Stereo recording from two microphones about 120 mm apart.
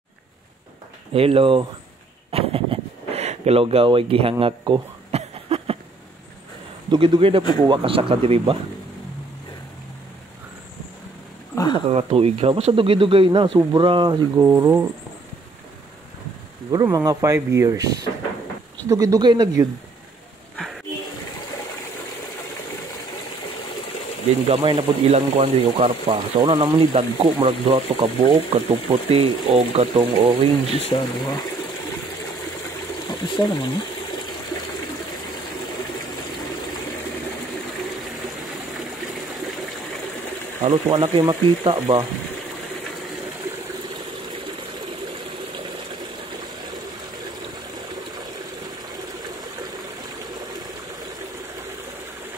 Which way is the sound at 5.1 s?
55° right (ahead or behind).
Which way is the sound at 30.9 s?
40° left (ahead or behind).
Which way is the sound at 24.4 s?
50° right (ahead or behind).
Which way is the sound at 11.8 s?
60° right (ahead or behind).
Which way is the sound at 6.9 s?
45° right (ahead or behind).